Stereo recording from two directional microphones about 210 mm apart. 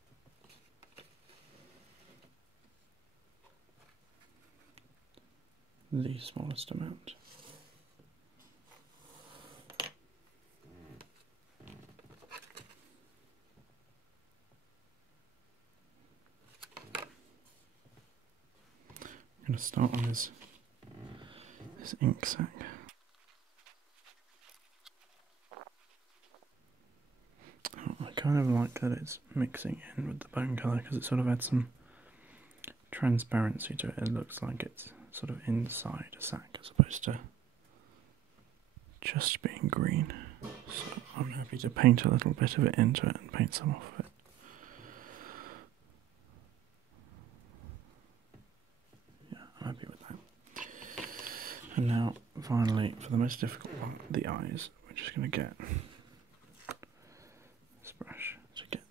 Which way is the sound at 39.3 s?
45° right (ahead or behind).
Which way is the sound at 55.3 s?
45° right (ahead or behind).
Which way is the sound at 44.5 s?
40° right (ahead or behind).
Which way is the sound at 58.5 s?
25° right (ahead or behind).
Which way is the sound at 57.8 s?
10° right (ahead or behind).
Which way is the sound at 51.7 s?
30° right (ahead or behind).